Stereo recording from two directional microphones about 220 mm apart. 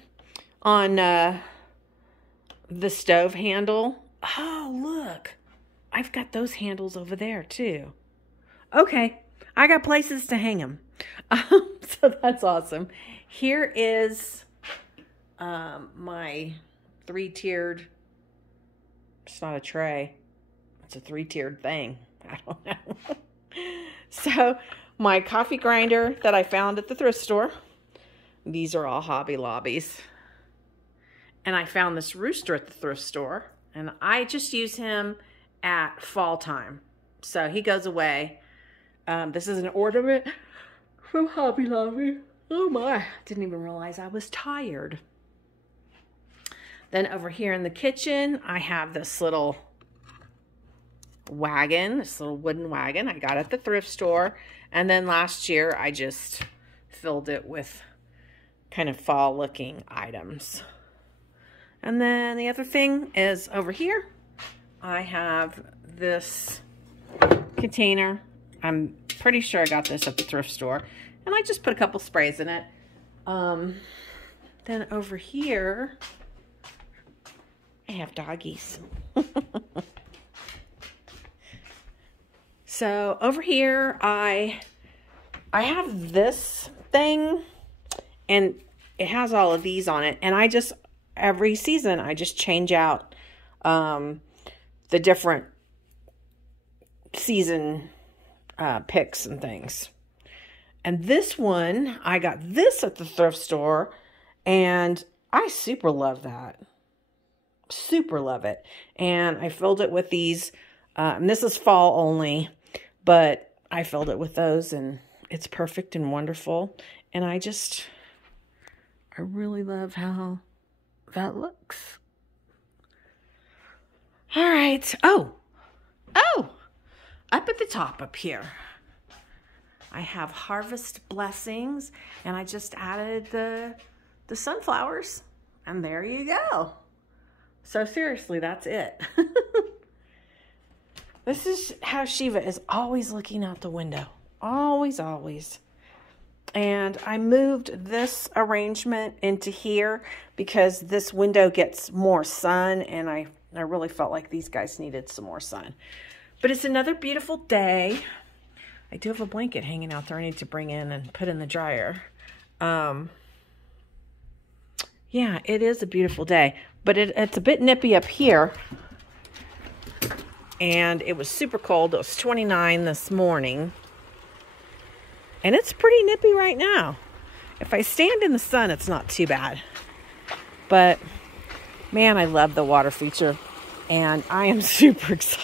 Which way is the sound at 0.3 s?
5° right (ahead or behind).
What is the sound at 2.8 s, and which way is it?
A woman's voice, centre (ahead or behind).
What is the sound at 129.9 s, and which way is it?
A woman's voice, 10° right (ahead or behind).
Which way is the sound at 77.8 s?
Centre (ahead or behind).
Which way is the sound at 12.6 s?
5° left (ahead or behind).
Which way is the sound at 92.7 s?
5° right (ahead or behind).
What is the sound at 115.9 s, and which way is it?
Speech, centre (ahead or behind).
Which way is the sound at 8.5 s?
5° left (ahead or behind).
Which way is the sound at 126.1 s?
5° left (ahead or behind).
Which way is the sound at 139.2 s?
10° right (ahead or behind).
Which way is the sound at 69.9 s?
5° left (ahead or behind).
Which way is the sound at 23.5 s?
Centre (ahead or behind).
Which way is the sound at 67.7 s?
5° left (ahead or behind).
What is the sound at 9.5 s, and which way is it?
A woman's voice, 10° right (ahead or behind).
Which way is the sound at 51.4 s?
Centre (ahead or behind).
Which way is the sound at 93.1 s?
5° right (ahead or behind).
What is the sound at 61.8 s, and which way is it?
Speech, 5° right (ahead or behind).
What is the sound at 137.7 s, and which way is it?
Speech, 5° right (ahead or behind).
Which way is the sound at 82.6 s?
Centre (ahead or behind).